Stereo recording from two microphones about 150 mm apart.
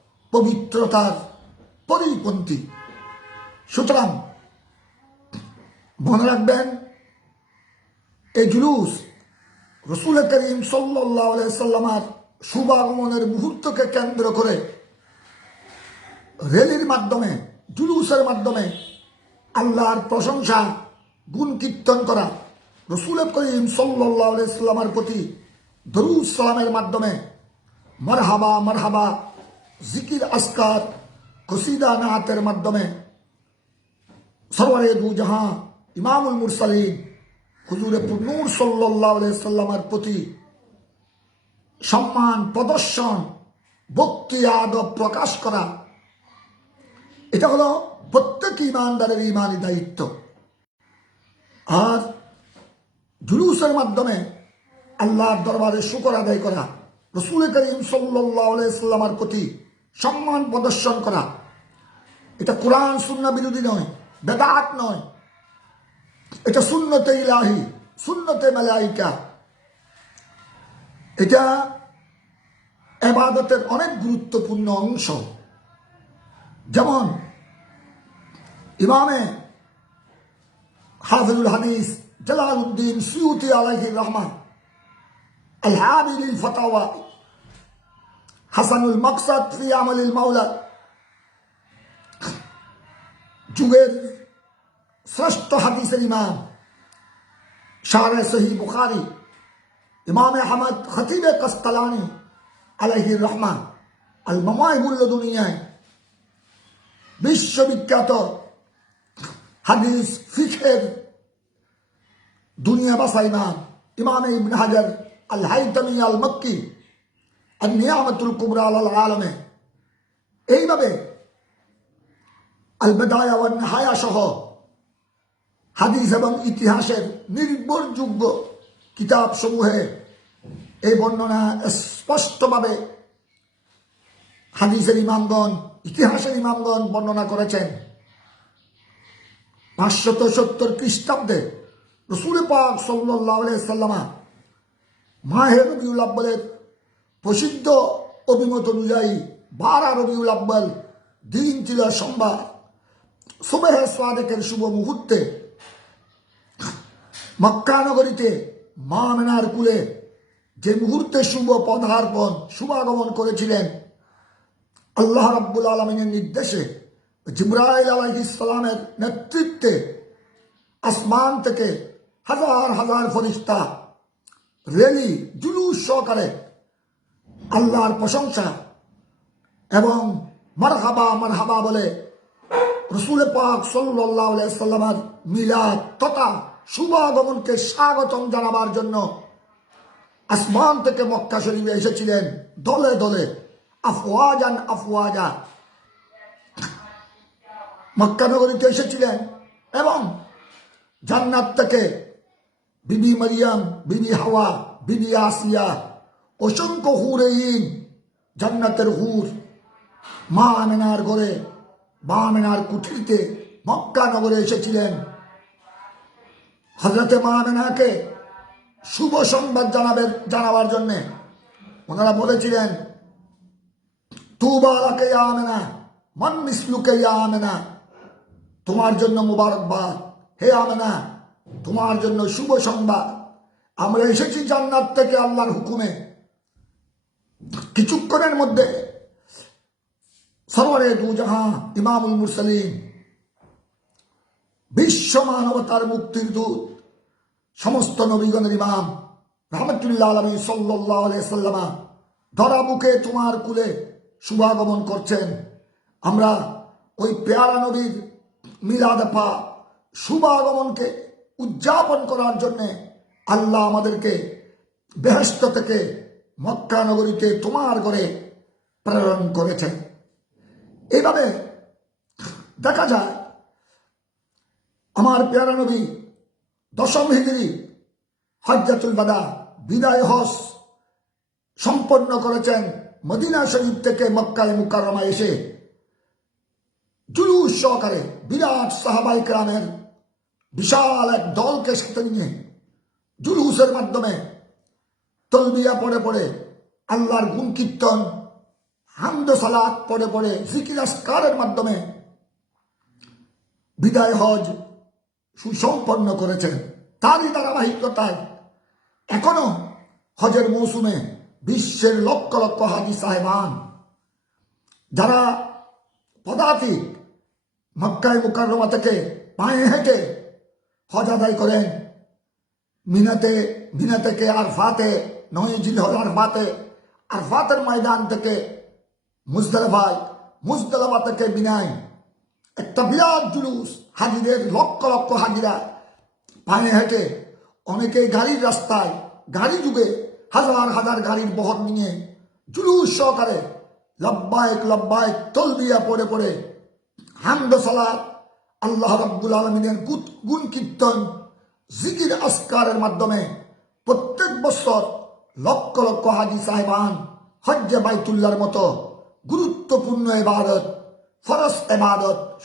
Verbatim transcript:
পবিত্রতার পরিপন্থী। সুতরাং মনে রাখবেন, এই জুলুস রসুল করিম সাল্লাল্লাহু আলাইহি সাল্লামের শুভাগমনের মুহূর্তকে কেন্দ্র করে র্যালির মাধ্যমে, জুলুসের মাধ্যমে আল্লাহর প্রশংসা গুণ কীর্তন করা, রসুল করিম সাল্লাল্লাহু আলাইহি সাল্লামের প্রতি দরুদ সালামের মাধ্যমে মারহাবা মারহাবা জিকির আসকার কসিদা নাতের মাধ্যমে সরওয়ারে দু জাহাঁ ইমামুল মুরসালিন হুজুরে নূর সাল্লাল্লাহু আলাইহি সাল্লামের প্রতি সম্মান প্রদর্শন, ভক্তি আদব প্রকাশ করা, এটা হলো প্রত্যেক ইমানদারের ইমানি দায়িত্ব। আর জুলুসের মাধ্যমে আল্লাহর দরবারে শুকর আদায় করা, রসুল করিম সাল্লাল্লাহু আলাইহি সাল্লামের প্রতি সম্মান প্রদর্শন করা, এটা কোরআন সুন্নাহ বিরোধী নয়, বেদাত নয়, এটা সুন্নতে ইলাহি, সুন্নতে মালাইকা। এটা ইবাদতের অনেক গুরুত্বপূর্ণ অংশ। যেমন ইমামে হাফিজুল হাদিস জালালউদ্দিন সুয়ুতি আলাইহির রাহমাহ আল হাদি লিল ফাতাওয়া হাসানুল মাকসাদ ফি আমালিল মাওলা, যুগের শ্রেষ্ঠ হাদিসের ইমাম, শারহ সহিহ বুখারী ইমাম আহমদ খতিব কাসতালানি আলাইহির রাহমাহ আল মাওয়াহিবুল লাদুনিয়ায় বিশ্ববিখ্যাত হাদিস ফিকহের দুনিয়া বাসা ইমাম ইমাম ইবনে হাজার আল হাইতামি আল মক্কি আল নিয়ামতুল কুবরা আল আলমে, এইভাবে আল বিদায়া ওয়ান নিহায়া সহ হাদিস এবং ইতিহাসের নির্ভরযোগ্য কিতাব সমূহে এই বর্ণনা স্পষ্টভাবে হাদিসের ইমামগণ, ইতিহাসের ইমামগণ বর্ণনা করেছেন। পাঁচশত সত্তর খ্রিস্টাব্দে রসুল পাক সাল্লাল্লাহু আলাইহি সাল্লাম মাহে রবিউল আউয়ালের প্রসিদ্ধ অভিমত অনুযায়ী বারো রবিউল আউয়াল দিন ছিল সোমবার, সুবহে সাদেকের শুভ মুহূর্তে মক্কা নগরীতে মা আমিনার কুলে যে মুহূর্তে শুভ পদার্পণ, শুভাগমন করেছিলেন আল্লাহ রাব্বুল আলামিনের নির্দেশে, জিবরাইল আলাইহিস সালামের নেতৃত্বে আসমান থেকে হাজার হাজার ফেরেশতা রেলি জুলুস সহকারে আল্লাহর প্রশংসা এবং মারহাবা মারহাবা বলে রসুল পাক সাল্লাল্লাহু আলাইহি সাল্লামের মিলাদ তথা শুভাগমনকে স্বাগতম জানাবার জন্য আসমান থেকে মক্কা শরীফে এসেছিলেন দলে দলে, আফওয়াজান আফওয়াজা মক্কা নগরীতে এসেছিলেন এবং জান্নাত থেকে বিবি মারিয়াম, বিবি হাওয়া, বিবি আসিয়া, অসংখ্য হুরেইন, জান্নাতের হুর মা আমেনার ঘরে, মা আমেনার কুঠিরিতে মক্কা নগরে এসেছিলেন। হযরতে মা আমেনাকে শুভ সংবাদ জানাবেন জানাবার জন্যে ওনারা বলেছিলেন, তুবা লাকা ইয়া আমেনা মান মিসলুকা ইয়া আমেনা, তোমার জন্য মুবারকবাদ হে আমেনা, তোমার জন্য শুভ সংবাদ। আমরা এসেছি জান্নাত থেকে আল্লাহর হুকুমে। কিছুক্ষণের মধ্যে সরওয়ারে দু জাহান ইমামুল মুরসালিন, বিশ্ব মানবতার মুক্তির দূত, সমস্ত নবীগণের ইমাম রাহমাতুল্লাহ আলাইহি সাল্লাল্লাহু আলাইহি সাল্লাম ধরা বুকে তোমার কুলে শুভাগমন করছেন। আমরা ওই পেয়ারা নবীর মিলাদ পা শুভাগমনকে উদযাপন করার জন্য আল্লাহ আমাদেরকে বেহেশত থেকে মক্কা নগরীতে তোমার ঘরে প্রেরণ করেছেন। এইভাবে দেখা যায় আমার পেয়ারা নবী দশম হিজরি হজ্জাতুল বাদা বিদায় হজ সম্পন্ন করেছেন মদিনা শরীফ থেকে মক্কায় মুকাররমা এসে জুলুস সহকারে বিরাট সাহাবায়ে কেরামের বিশাল এক দলকে সাথে নিয়ে জুলুসের মাধ্যমে তলবিয়া পড়ে পড়ে আল্লাহর গুণ কীর্তন হামদ সালাত পড়ে পড়ে জিকির আসকারের মাধ্যমে বিদায় হজ সুসম্পন্ন করেছেন। তারই ধারাবাহিকতায় এখনো হজের মৌসুমে বিশ্বের লক্ষ লক্ষ হাজি সাহেবান যারা পদাতিক মক্কায় মুকাররমা থেকে পায়ে হেঁটে হজ আদায় করেন, মিনাতে মিনা থেকে আরফাতে নয় জিলহজ আরফাতে, আরফাতের ময়দান থেকে মুজদালিফায়, মুজদালিফা থেকে মিনায় একটা বিরাট জুলুস, হাজিদের লক্ষ লক্ষ হাজিরা পায়ে হেঁটে, অনেকে গাড়ির রাস্তায়, গাড়ি যুগে হাজার হাজার গাড়ির বহর নিয়ে জুলুস সহকারে লব্বাইক লব্বাইক তলবিয়া পড়ে পড়ে হামদ সালাত আল্লাহ রাব্বুল আলামিনের গুণ কীর্তন জিকির আসকারের মাধ্যমে প্রত্যেক বছর লক্ষ লক্ষ হাজি সাহেবান হজ্জে বাইতুল্লাহর মতো গুরুত্বপূর্ণ ইবাদত, ফরজ ইবাদত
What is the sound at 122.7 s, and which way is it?
A man's voice, 20° left (ahead or behind).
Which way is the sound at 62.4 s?
15° left (ahead or behind).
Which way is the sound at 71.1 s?
15° left (ahead or behind).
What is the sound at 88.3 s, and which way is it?
A man's voice, 20° left (ahead or behind).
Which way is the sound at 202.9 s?
20° left (ahead or behind).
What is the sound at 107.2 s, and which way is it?
A man's voice, 20° left (ahead or behind).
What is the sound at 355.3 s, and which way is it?
A man's voice, 20° left (ahead or behind).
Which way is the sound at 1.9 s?
20° left (ahead or behind).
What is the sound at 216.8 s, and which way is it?
Music, 20° left (ahead or behind).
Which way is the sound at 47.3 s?
20° left (ahead or behind).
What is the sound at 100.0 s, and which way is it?
A man's voice, 20° left (ahead or behind).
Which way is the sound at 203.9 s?
20° left (ahead or behind).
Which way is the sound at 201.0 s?
20° left (ahead or behind).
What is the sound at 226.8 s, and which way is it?
A man's voice, 25° left (ahead or behind).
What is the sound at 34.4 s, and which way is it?
A man's voice, 20° left (ahead or behind).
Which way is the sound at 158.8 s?
20° left (ahead or behind).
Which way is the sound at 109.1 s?
20° left (ahead or behind).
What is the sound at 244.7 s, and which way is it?
A man's voice, 20° left (ahead or behind).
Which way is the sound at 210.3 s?
20° left (ahead or behind).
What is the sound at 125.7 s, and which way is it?
A man's voice, 20° left (ahead or behind).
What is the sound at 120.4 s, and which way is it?
A man's voice, 20° left (ahead or behind).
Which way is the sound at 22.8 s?
20° left (ahead or behind).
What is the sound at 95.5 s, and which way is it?
A man's voice, 20° left (ahead or behind).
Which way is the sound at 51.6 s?
15° left (ahead or behind).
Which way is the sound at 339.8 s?
20° left (ahead or behind).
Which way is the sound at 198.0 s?
20° left (ahead or behind).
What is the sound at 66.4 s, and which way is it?
Speech, 20° left (ahead or behind).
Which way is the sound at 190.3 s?
20° left (ahead or behind).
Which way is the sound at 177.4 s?
20° left (ahead or behind).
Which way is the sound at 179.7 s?
20° left (ahead or behind).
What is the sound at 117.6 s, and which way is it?
A man's voice, 20° left (ahead or behind).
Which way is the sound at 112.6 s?
25° left (ahead or behind).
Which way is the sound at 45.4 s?
20° left (ahead or behind).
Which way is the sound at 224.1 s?
20° left (ahead or behind).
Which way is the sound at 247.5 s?
25° left (ahead or behind).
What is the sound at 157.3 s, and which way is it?
A man's voice, 20° left (ahead or behind).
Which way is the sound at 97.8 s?
20° left (ahead or behind).